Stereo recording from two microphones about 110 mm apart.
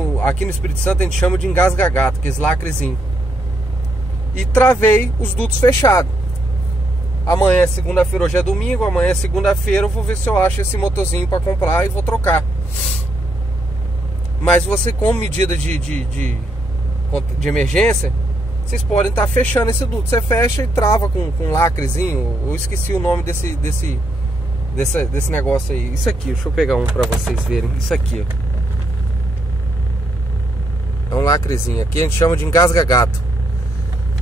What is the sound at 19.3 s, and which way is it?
Speech, 25° left (ahead or behind).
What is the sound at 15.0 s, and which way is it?
Speech, 20° left (ahead or behind).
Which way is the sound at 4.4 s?
15° left (ahead or behind).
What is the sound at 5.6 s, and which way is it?
Speech, 30° left (ahead or behind).